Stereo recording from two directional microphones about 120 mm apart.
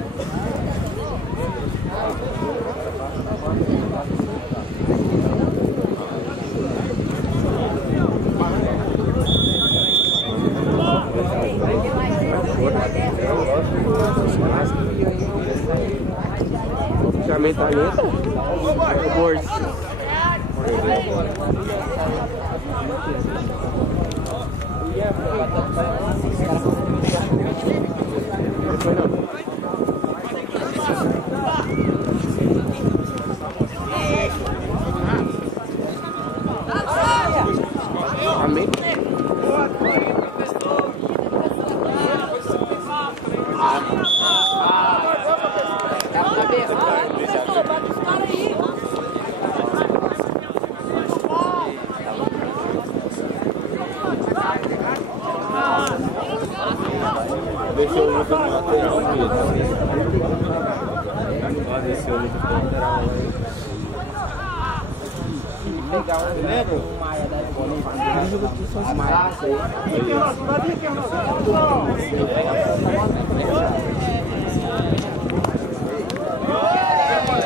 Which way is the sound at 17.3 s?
45° right (ahead or behind).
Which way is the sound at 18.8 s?
35° right (ahead or behind).